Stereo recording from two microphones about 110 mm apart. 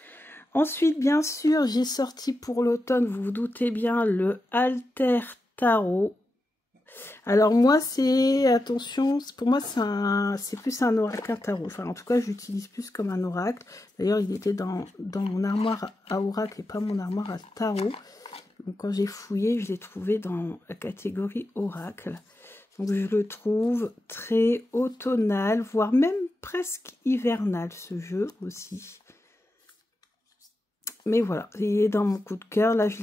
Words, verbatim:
Ensuite, bien sûr, j'ai sorti pour l'automne, vous vous doutez bien, le Alter Tarot. Alors moi, c'est, attention, pour moi, c'est plus un oracle qu'un tarot. Enfin, en tout cas, j'utilise plus comme un oracle. D'ailleurs, il était dans, dans mon armoire à oracle et pas mon armoire à tarot. Donc, quand j'ai fouillé, je l'ai trouvé dans la catégorie oracle. Donc, je le trouve très automnal, voire même presque hivernal, ce jeu aussi. Mais voilà, il est dans mon coup de cœur. Là, je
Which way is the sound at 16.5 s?
30° left (ahead or behind).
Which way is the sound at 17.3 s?
35° left (ahead or behind).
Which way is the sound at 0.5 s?
20° left (ahead or behind).